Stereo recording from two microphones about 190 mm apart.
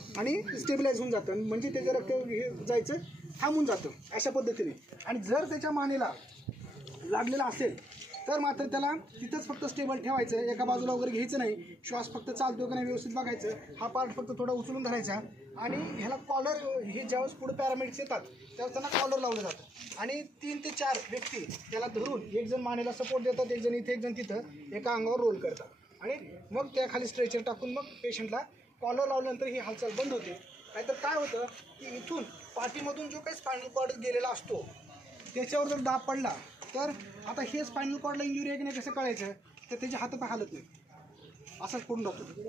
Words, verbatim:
आणि स्टेबिलाइज होऊन जातं, म्हणजे त्याचं रक्त हे जायचं थांबून जातं अशा पद्धतीने. आणि जर त्याच्या मानेला लागलेला असेल तर मात्र त्याला तिथंच फक्त स्टेबल ठेवायचं, एका बाजूला वगैरे घ्यायचं नाही. श्वास फक्त चालतो का नाही व्यवस्थित बघायचं, हा पार्ट फक्त थोडा उचलून धरायचा. आणि ह्याला कॉलर, हे ज्यावेळेस पुढे पॅरामेडिक्स येतात त्यावेळेस त्यांना कॉलर लावलं जातं. आणि तीन ते चार व्यक्ती त्याला धरून, एक जण मानेला सपोर्ट देतात, एक जण इथे, एक जण तिथं, एका अंगावर रोल करतात. आणि मग त्या खाली स्ट्रेचर टाकून मग पेशंटला कॉलर लावल्यानंतर ही हालचाल बंद होते. नाहीतर काय होतं की इथून पाठीमधून जो काही स्पायनल कॉर्ड गेलेला असतो त्याच्यावर जर दाब पडला तर आता हे स्पायनल कॉर्डला इंजुरी आहे की नाही कसं कळायचं, तर त्याचे हातपाय हालत नाही, असाच पडून टाकतो.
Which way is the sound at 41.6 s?
15° right (ahead or behind).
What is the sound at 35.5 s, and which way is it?
Speech, 5° left (ahead or behind).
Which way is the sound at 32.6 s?
5° right (ahead or behind).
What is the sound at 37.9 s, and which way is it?
A man's voice, 5° left (ahead or behind).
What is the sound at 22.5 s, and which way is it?
Speech, 5° left (ahead or behind).